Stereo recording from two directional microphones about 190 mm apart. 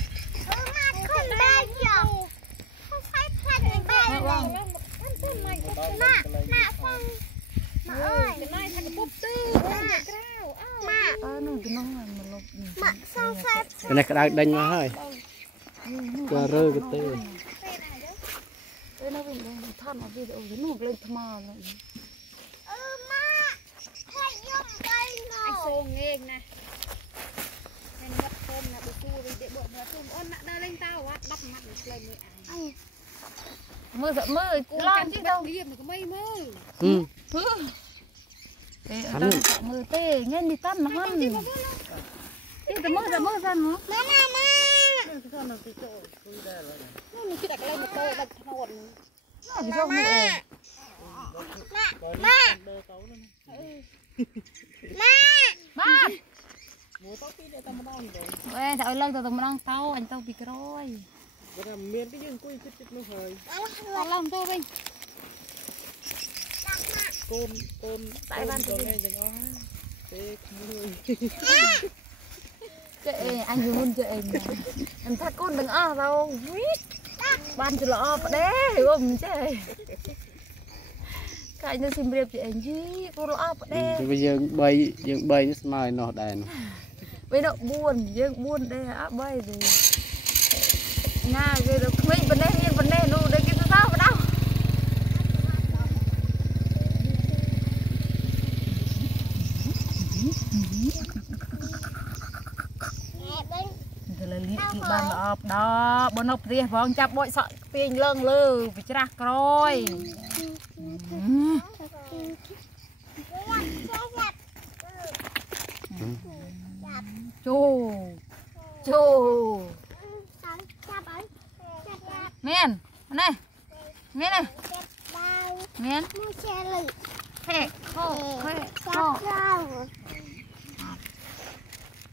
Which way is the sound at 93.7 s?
10° left (ahead or behind).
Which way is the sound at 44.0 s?
20° right (ahead or behind).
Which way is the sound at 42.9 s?
10° left (ahead or behind).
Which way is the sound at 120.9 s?
15° left (ahead or behind).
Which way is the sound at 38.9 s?
10° right (ahead or behind).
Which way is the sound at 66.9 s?
35° left (ahead or behind).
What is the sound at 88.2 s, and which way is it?
Speech, 5° right (ahead or behind).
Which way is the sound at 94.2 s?
25° left (ahead or behind).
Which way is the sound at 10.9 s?
20° left (ahead or behind).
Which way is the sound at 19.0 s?
20° right (ahead or behind).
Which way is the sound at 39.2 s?
20° right (ahead or behind).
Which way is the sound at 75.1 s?
10° right (ahead or behind).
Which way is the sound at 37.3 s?
30° right (ahead or behind).